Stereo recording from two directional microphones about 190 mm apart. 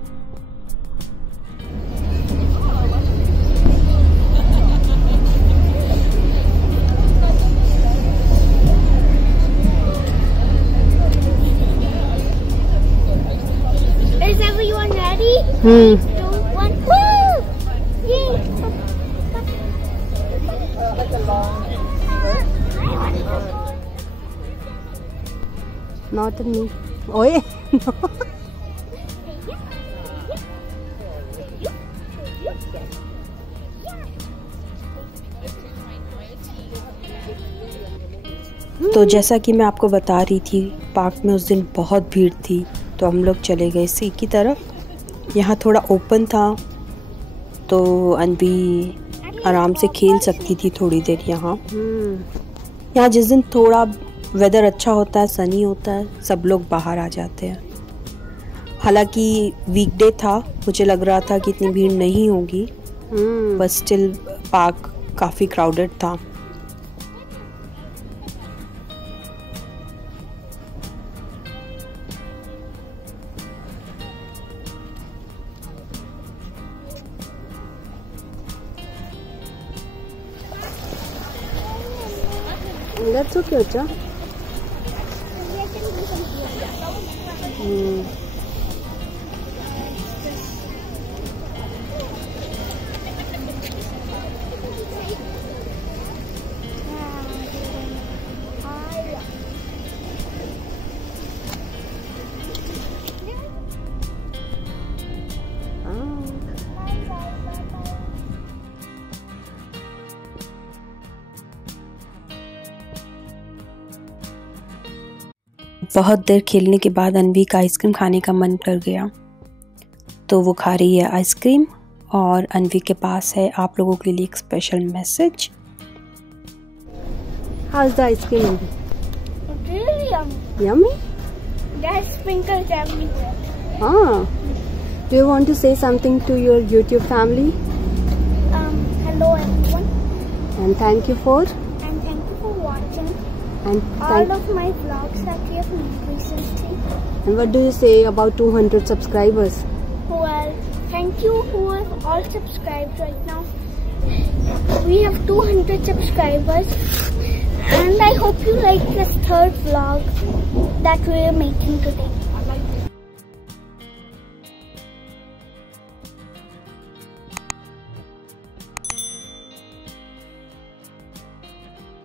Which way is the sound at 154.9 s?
10° right (ahead or behind).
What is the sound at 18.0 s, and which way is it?
Music, 10° right (ahead or behind).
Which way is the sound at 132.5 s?
10° right (ahead or behind).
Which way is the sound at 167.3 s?
Centre (ahead or behind).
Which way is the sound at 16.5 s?
10° right (ahead or behind).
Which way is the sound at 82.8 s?
10° left (ahead or behind).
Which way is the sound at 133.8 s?
15° left (ahead or behind).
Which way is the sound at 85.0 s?
15° left (ahead or behind).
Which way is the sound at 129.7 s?
10° right (ahead or behind).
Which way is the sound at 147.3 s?
20° left (ahead or behind).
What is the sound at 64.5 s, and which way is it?
A woman's voice, centre (ahead or behind).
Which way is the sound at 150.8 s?
10° right (ahead or behind).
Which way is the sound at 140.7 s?
10° left (ahead or behind).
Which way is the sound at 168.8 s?
Centre (ahead or behind).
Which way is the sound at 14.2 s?
10° right (ahead or behind).